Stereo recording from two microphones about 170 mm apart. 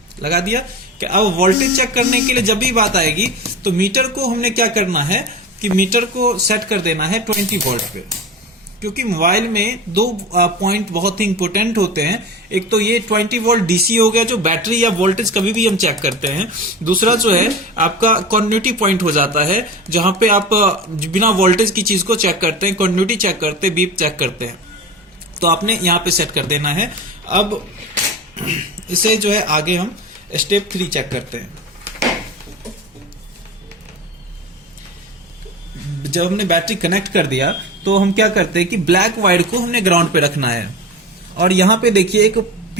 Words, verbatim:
लगा दिया कि अब वोल्टेज चेक करने के लिए जब भी बात आएगी तो मीटर को हमने क्या करना है कि मीटर को सेट कर देना है बीस वोल्ट पे, क्योंकि मोबाइल में दो पॉइंट बहुत ही इंपॉर्टेंट होते हैं। एक तो ये बीस वोल्ट डीसी हो गया जो बैटरी या वोल्टेज कभी भी हम चेक करते हैं, दूसरा जो है आपका कॉन्टिन्यूटी पॉइंट हो जाता है जहां पे आप बिना वोल्टेज की चीज को चेक करते हैं, कॉन्टिन्यूटी चेक करते हैं, बीप चेक करते हैं। तो आपने यहाँ पे सेट कर देना है। अब इसे जो है आगे हम स्टेप थ्री चेक करते हैं। जब हमने बैटरी कनेक्ट कर दिया तो हम क्या करते हैं कि ब्लैक वायर को हमने ग्राउंड पे रखना है और यहाँ पे देखिए एक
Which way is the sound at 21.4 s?
55° right (ahead or behind).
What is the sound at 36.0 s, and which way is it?
Speech, 55° right (ahead or behind).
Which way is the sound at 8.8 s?
65° right (ahead or behind).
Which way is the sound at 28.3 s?
50° right (ahead or behind).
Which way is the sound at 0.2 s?
70° right (ahead or behind).